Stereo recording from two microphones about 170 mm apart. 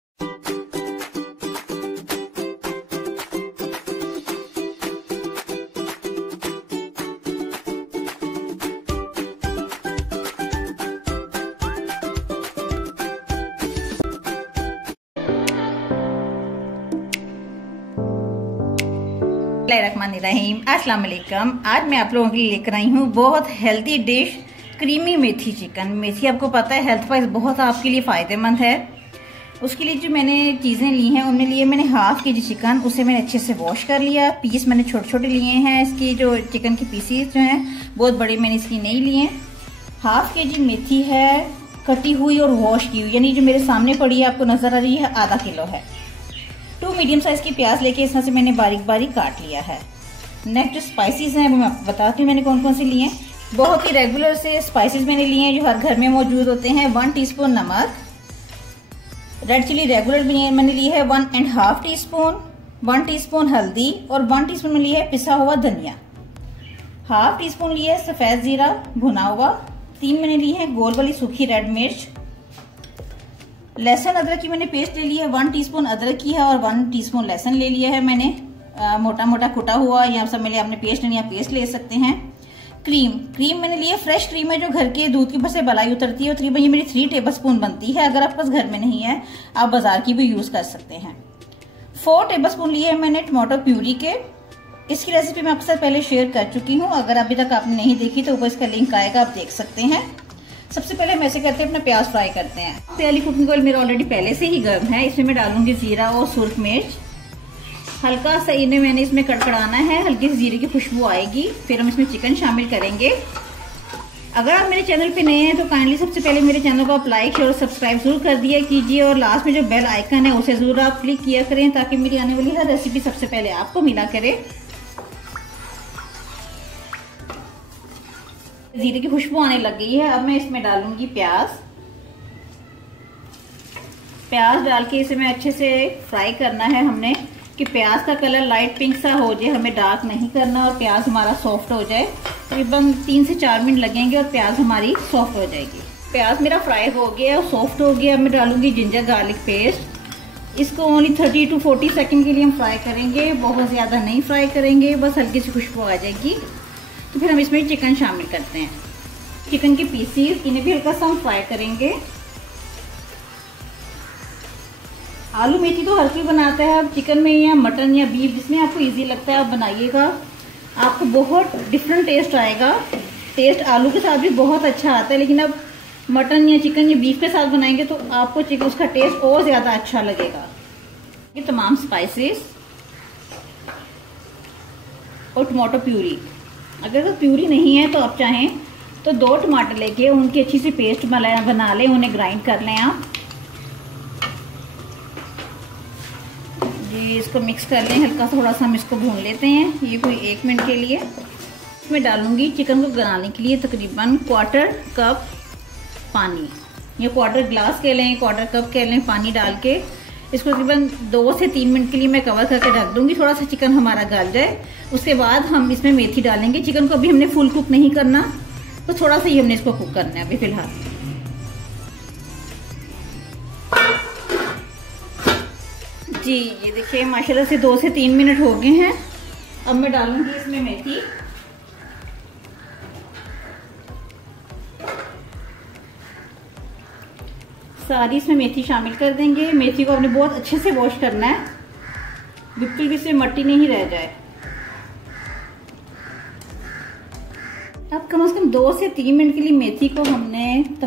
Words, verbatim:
बिस्मिल्लाहिर्रहमानिर्रहीम, अस्सलाम वालेकुम। आज मैं आप लोगों के लिए लेकर आई हूँ बहुत हेल्दी डिश, क्रीमी मेथी चिकन। मेथी आपको पता है हेल्थ वाइज बहुत आपके लिए फ़ायदेमंद है। उसके लिए जो मैंने चीज़ें ली हैं उनमें लिए मैंने हाफ के जी चिकन, उसे मैंने अच्छे से वॉश कर लिया। पीस मैंने छोटे छोटे लिए हैं। इसकी जो चिकन की पीसीस जो हैं बहुत बड़े मैंने इसकी नहीं लिए। हाफ के जी मेथी है, कटी हुई और वॉश की हुई, यानी जो मेरे सामने पड़ी है आपको नज़र आ रही है आधा किलो है। टू मीडियम साइज की प्याज लेके इस तरह से मैंने बारीक बारीक काट लिया है। नेक्स्ट जो स्पाइसेस हैं वो मैं आपको बताती हूँ मैंने कौन कौन से लिए हैं। बहुत ही रेगुलर से स्पाइसेस मैंने लिए हैं जो हर घर में मौजूद होते हैं। वन टीस्पून नमक, रेड चिली रेगुलर मैंने ली है one and half tea spoon, one teaspoon हल्दी और वन टीस्पून में लिया है पिसा हुआ धनिया। हाफ टी स्पून लिया है सफेद जीरा भुना हुआ। तीन मैंने ली है गोल वाली सूखी रेड मिर्च। लहसुन अदरक की मैंने पेस्ट ले लिया है, वन टीस्पून अदरक की है और वन टीस्पून लहसुन ले लिया है मैंने आ, मोटा मोटा कुटा हुआ। या सब मेरे आपने पेस्ट लेनी है, पेस्ट ले सकते हैं। क्रीम क्रीम मैंने लिया फ्रेश क्रीम है जो घर के दूध की ऊपर से मलाई उतरती है। तकरीबन ये मेरी थ्री टेबल स्पून बनती है। अगर आपके पास घर में नहीं है आप बाजार की भी यूज कर सकते हैं। फोर टेबल स्पून लिए है मैंने टमाटो प्यूरी के। इसकी रेसिपी मैं आपके साथ पहले शेयर कर चुकी हूँ। अगर अभी तक आपने नहीं देखी तो ऊपर इसका लिंक आएगा, आप देख सकते हैं। सबसे पहले हम ऐसे करते हैं अपना प्याज फ्राई करते हैं। पहली कुकिंग ऑयल मेरा ऑलरेडी पहले से ही गर्म है। इसमें मैं डालूंगी जीरा और सुर्ख मिर्च। हल्का सा इन्हें मैंने इसमें कड़कड़ाना है, हल्की सी जीरे की खुशबू आएगी। फिर हम इसमें चिकन शामिल करेंगे। अगर आप मेरे चैनल पे नए हैं तो काइंडली सबसे पहले मेरे चैनल को आप लाइक शेयर और सब्सक्राइब जरूर कर दिया कीजिए और लास्ट में जो बेल आइकन है उसे जरूर आप क्लिक किया करें ताकि मेरी आने वाली हर रेसिपी सबसे पहले आपको मिला करे। जीरे की खुशबू आने लग गई है। अब मैं इसमें डालूंगी प्याज। प्याज डाल के इसे मैं अच्छे से फ्राई करना है हमने कि प्याज का कलर लाइट पिंक सा हो जाए, हमें डार्क नहीं करना और प्याज हमारा सॉफ्ट हो जाए। तकरीबन तीन से चार मिनट लगेंगे और प्याज हमारी सॉफ्ट हो जाएगी। प्याज मेरा फ्राई हो गया और सॉफ्ट हो गया। अब मैं डालूंगी जिंजर गार्लिक पेस्ट। इसको only thirty two forty second के लिए हम फ्राई करेंगे, बहुत ज्यादा नहीं फ्राई करेंगे, बस हल्की सी खुशबू आ जाएगी। तो फिर हम इसमें चिकन शामिल करते हैं। चिकन के पीसीस इन्हें भी हल्का सा हम फ्राई करेंगे। आलू मेथी तो हर कोई बनाता है, अब चिकन में या मटन या बीफ जिसमें आपको इजी लगता है आप बनाइएगा, आपको बहुत डिफरेंट टेस्ट आएगा। टेस्ट आलू के साथ भी बहुत अच्छा आता है, लेकिन अब मटन या चिकन या बीफ के साथ बनाएंगे तो आपको चिकन उसका टेस्ट और ज़्यादा अच्छा लगेगा। ये तमाम स्पाइसेस और टमाटो प्यूरी। अगर तो प्यूरी नहीं है तो आप चाहें तो दो टमाटर लेके उनकी अच्छी सी पेस्ट बना लें, उन्हें ग्राइंड कर लें आप जी। इसको मिक्स कर लें हल्का सा, थोड़ा सा हम इसको भून लेते हैं ये कोई एक मिनट के लिए। इसमें डालूंगी चिकन को गलाने के लिए तकरीबन क्वार्टर कप पानी या क्वार्टर ग्लास के लें, क्वार्टर कप के लें पानी डाल के इसको तकरीबन दो से तीन मिनट के लिए मैं कवर करके रख दूंगी। थोड़ा सा चिकन हमारा गल जाए उसके बाद हम इसमें मेथी डालेंगे। चिकन को अभी हमने फुल कुक नहीं करना, तो थोड़ा सा ही हमने इसको कुक करना है अभी फिलहाल। जी ये देखिए माशाल्लाह से दो से तीन मिनट हो गए हैं। अब मैं डालूंगी इसमें मेथी। सारी इसमें मेथी शामिल कर देंगे। मेथी को आपने बहुत अच्छे से वॉश करना है, बिल्कुल भी इसमें मट्टी नहीं रह जाए। अब कम से कम दो से तीन मिनट के लिए मेथी को हमने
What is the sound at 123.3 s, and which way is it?
A woman's voice, 40° right (ahead or behind).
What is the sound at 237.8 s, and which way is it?
A woman's voice, 40° right (ahead or behind).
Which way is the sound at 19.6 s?
15° left (ahead or behind).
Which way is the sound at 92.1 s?
30° left (ahead or behind).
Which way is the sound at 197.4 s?
50° right (ahead or behind).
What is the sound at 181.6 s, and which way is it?
A woman's voice, 50° right (ahead or behind).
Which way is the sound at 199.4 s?
55° right (ahead or behind).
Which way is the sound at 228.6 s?
65° right (ahead or behind).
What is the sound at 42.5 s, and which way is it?
Music, 25° left (ahead or behind).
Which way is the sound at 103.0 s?
50° right (ahead or behind).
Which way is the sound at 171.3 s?
40° right (ahead or behind).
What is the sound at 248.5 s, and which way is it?
Speech, 50° right (ahead or behind).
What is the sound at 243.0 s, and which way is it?
A woman's voice, 40° right (ahead or behind).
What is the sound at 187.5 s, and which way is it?
A woman's voice, 50° right (ahead or behind).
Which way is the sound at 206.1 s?
55° right (ahead or behind).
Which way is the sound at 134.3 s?
45° right (ahead or behind).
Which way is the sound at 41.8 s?
30° left (ahead or behind).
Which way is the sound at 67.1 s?
40° left (ahead or behind).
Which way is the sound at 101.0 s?
30° left (ahead or behind).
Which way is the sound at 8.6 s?
Centre (ahead or behind).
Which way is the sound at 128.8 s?
45° right (ahead or behind).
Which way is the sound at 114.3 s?
50° right (ahead or behind).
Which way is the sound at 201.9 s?
55° right (ahead or behind).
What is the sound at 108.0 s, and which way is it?
A woman's voice, 50° right (ahead or behind).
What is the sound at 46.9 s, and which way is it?
A woman's voice, 30° left (ahead or behind).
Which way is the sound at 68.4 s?
40° left (ahead or behind).